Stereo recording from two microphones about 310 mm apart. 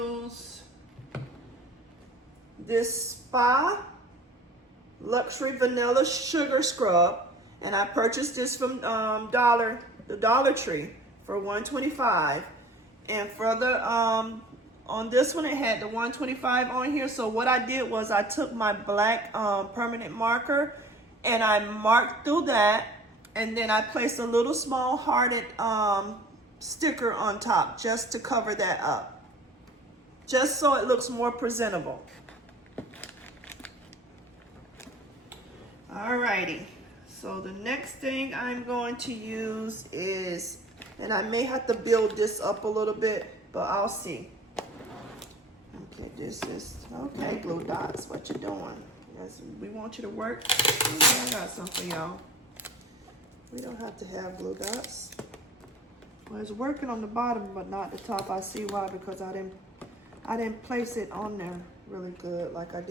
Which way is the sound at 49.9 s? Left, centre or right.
Centre.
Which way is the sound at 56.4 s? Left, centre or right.
Centre.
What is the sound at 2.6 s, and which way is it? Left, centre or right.
A woman's voice, centre.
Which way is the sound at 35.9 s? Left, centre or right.
Centre.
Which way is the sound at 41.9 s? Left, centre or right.
Centre.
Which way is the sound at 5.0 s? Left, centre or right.
Centre.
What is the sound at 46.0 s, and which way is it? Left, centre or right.
A man's voice, centre.